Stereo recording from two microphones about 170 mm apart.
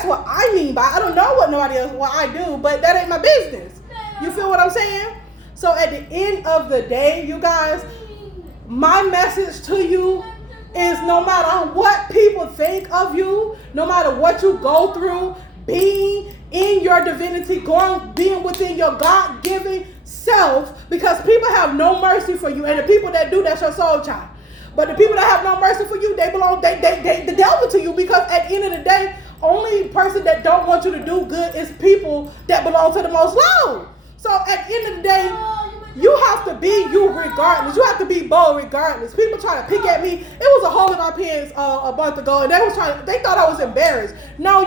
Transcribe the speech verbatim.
what I mean by I don't know what nobody else, what I do, but that ain't my business. You feel what I'm saying? So at the end of the day, you guys, my message to you is no matter what people think of you, no matter what you go through, being in your divinity, going, being within your God-given self, because people have no mercy for you, and the people that do, that's your soul child. But the people that have no mercy for you, they belong, they, they, they, the devil to you, because at the end of the day, only person that don't want you to do good is people that belong to the most low. So at the end of the day, you have to be you regardless. You have to be bold regardless. People try to pick at me. It was a hole in my pants uh, a month ago, and they was trying. They thought I was embarrassed. No.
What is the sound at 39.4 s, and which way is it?
Speech, 20° left (ahead or behind).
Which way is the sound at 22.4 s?
25° left (ahead or behind).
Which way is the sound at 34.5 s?
20° left (ahead or behind).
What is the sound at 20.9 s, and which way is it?
A woman's voice, 20° left (ahead or behind).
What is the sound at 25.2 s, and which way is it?
Speech, 20° left (ahead or behind).